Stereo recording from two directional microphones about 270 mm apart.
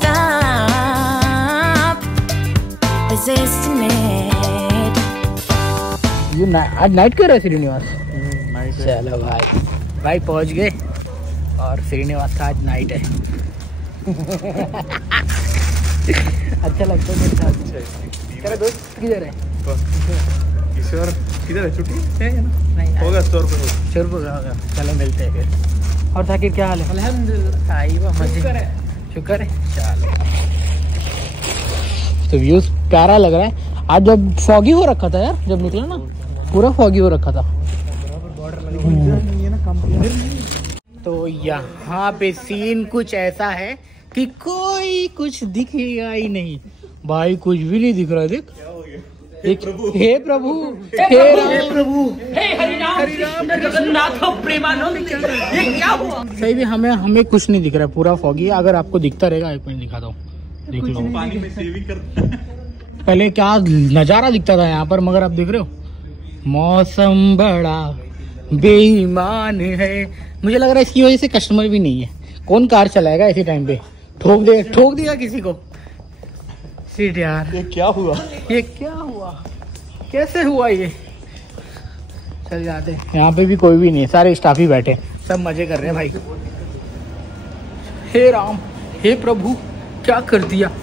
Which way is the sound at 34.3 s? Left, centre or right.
Centre.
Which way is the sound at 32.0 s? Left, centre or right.
Centre.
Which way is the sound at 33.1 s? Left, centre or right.
Centre.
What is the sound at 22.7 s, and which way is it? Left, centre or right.
A man's voice, centre.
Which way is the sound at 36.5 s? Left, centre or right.
Centre.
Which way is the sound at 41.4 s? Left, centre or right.
Centre.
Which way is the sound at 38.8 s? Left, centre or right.
Centre.